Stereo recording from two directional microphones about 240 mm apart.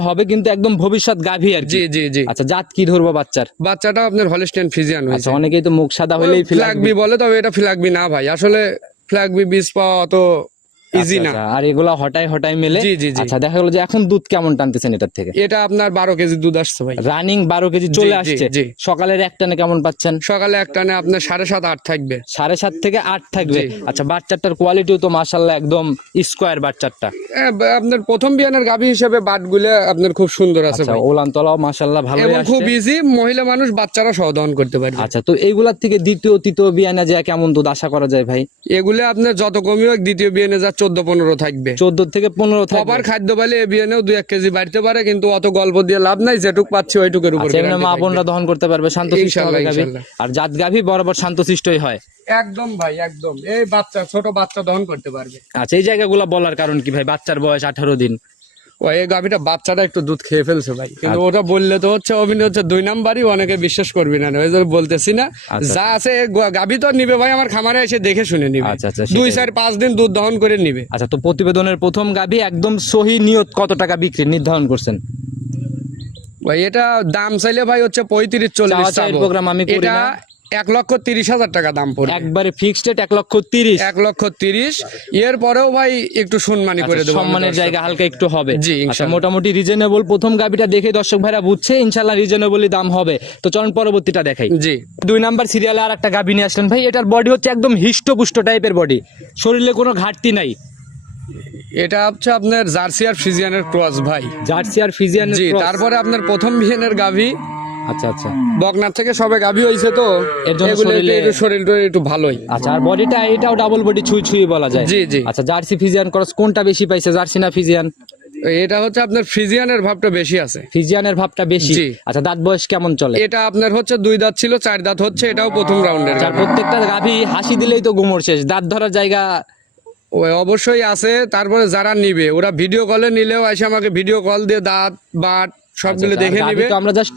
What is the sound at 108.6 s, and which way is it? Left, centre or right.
A man's voice, right.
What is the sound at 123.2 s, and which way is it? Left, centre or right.
A man's voice, right.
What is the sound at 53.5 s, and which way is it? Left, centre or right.
Speech, right.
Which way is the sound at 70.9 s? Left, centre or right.
Left.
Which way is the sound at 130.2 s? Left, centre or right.
Right.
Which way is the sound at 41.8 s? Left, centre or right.
Left.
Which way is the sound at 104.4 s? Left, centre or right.
Left.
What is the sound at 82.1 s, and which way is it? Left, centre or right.
Speech, left.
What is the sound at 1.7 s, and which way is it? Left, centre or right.
Speech, right.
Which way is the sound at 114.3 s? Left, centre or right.
Left.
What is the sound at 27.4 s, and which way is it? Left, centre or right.
Speech, right.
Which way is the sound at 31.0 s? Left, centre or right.
Left.